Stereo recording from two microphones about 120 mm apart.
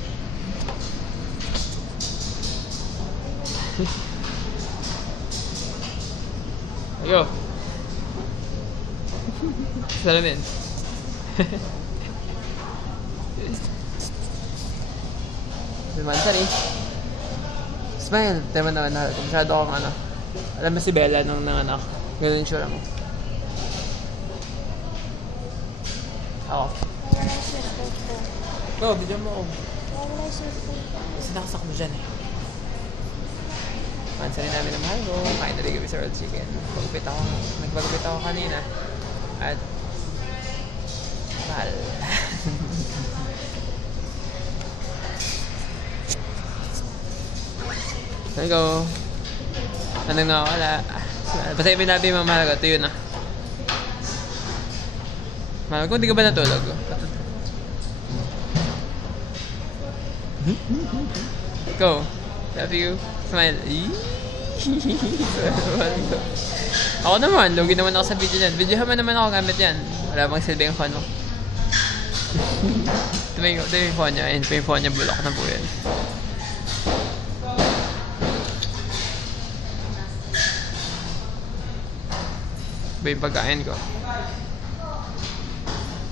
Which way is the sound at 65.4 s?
15° right (ahead or behind).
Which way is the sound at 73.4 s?
15° right (ahead or behind).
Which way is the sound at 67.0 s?
15° right (ahead or behind).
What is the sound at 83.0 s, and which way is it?
Speech, 5° right (ahead or behind).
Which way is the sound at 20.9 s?
65° right (ahead or behind).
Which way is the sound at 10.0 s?
55° left (ahead or behind).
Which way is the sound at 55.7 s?
15° right (ahead or behind).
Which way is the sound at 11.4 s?
55° left (ahead or behind).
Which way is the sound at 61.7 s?
20° right (ahead or behind).